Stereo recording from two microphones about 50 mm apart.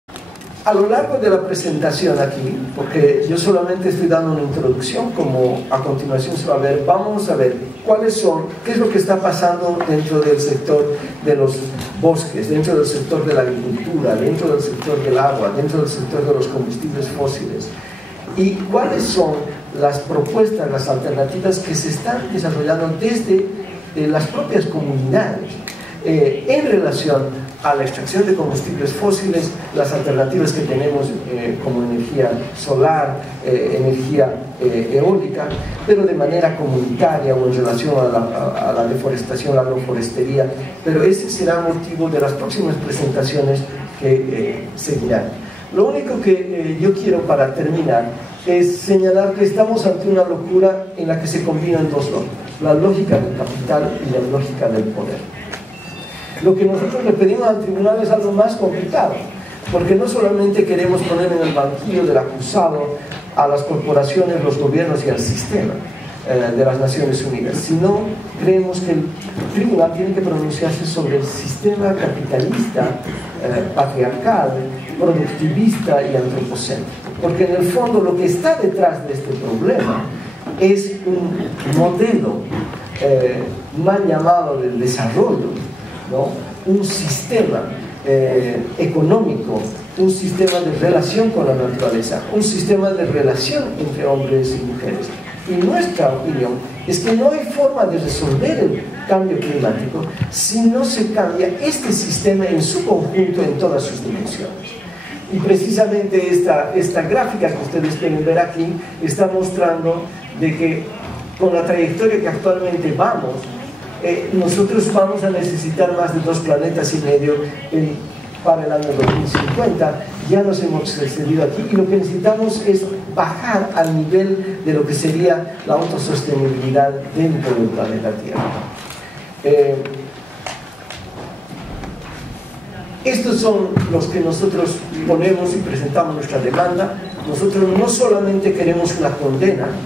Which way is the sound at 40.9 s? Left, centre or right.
Centre.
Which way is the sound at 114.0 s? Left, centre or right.
Centre.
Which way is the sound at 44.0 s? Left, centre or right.
Centre.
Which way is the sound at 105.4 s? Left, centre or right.
Centre.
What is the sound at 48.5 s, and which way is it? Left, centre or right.
A man's voice, centre.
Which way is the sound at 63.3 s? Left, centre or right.
Centre.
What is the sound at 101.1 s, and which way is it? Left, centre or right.
A man's voice, centre.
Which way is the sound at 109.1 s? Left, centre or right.
Centre.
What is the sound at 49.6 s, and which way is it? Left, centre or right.
A man's voice, centre.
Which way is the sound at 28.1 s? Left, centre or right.
Left.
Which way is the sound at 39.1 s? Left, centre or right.
Left.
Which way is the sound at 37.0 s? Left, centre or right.
Centre.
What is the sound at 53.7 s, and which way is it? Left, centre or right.
A man's voice, right.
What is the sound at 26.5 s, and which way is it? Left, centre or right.
A man's voice, centre.